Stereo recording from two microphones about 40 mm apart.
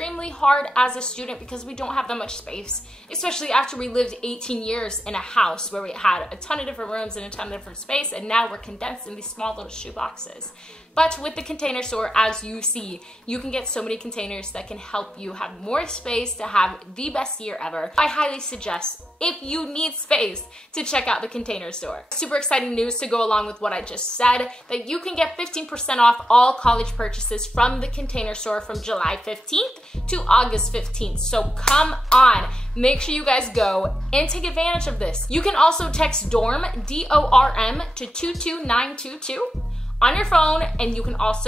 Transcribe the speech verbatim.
extremely hard as a student because we don't have that much space, especially after we lived eighteen years in a house where we had a ton of different rooms and a ton of different space, and now we're condensed in these small little shoe boxes. But with the Container Store, as you see, you can get so many containers that can help you have more space to have the best year ever. I highly suggest, if you need space, to check out the Container Store. Super exciting news to go along with what I just said, that you can get fifteen percent off all college purchases from the Container Store from July fifteenth to August fifteenth. So come on, make sure you guys go and take advantage of this. You can also text DORM, D O R M, to two two nine two two on your phone, and you can also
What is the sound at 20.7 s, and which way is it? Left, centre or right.
A woman's voice, left.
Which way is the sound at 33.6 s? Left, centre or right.
Centre.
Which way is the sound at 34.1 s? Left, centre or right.
Centre.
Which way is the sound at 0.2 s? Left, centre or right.
Left.